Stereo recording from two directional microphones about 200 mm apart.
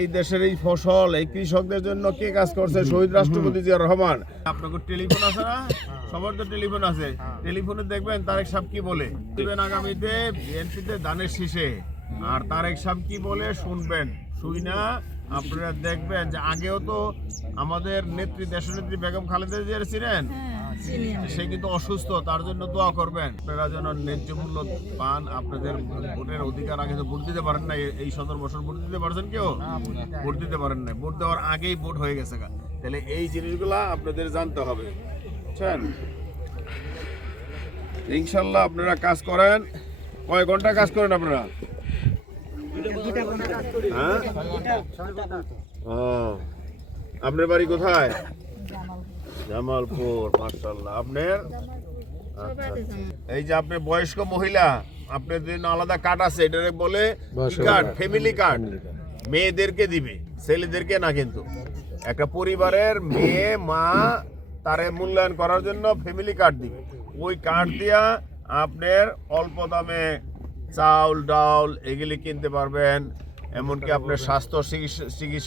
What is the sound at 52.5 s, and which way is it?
Speech, 65° right (ahead or behind).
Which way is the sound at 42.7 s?
45° right (ahead or behind).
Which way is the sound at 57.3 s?
15° left (ahead or behind).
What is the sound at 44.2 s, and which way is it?
Speech, 35° right (ahead or behind).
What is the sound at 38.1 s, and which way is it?
Speech, 5° right (ahead or behind).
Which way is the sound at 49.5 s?
Centre (ahead or behind).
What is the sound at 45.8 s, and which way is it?
Speech, centre (ahead or behind).